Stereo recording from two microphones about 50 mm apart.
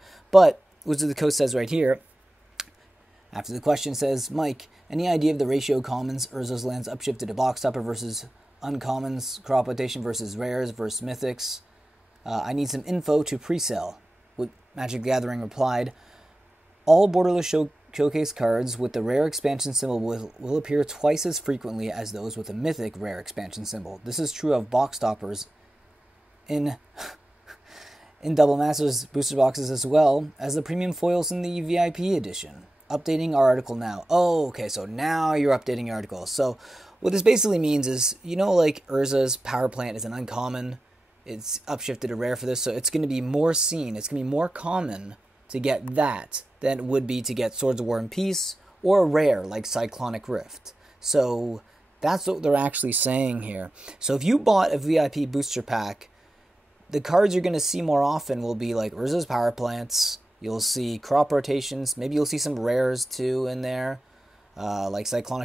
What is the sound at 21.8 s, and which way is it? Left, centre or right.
Speech, centre.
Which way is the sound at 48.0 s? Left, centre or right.
Centre.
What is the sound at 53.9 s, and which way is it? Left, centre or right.
Speech, centre.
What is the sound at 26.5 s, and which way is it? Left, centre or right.
Speech, centre.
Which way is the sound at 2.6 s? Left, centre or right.
Centre.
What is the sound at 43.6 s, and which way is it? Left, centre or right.
Speech, centre.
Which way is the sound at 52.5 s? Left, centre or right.
Right.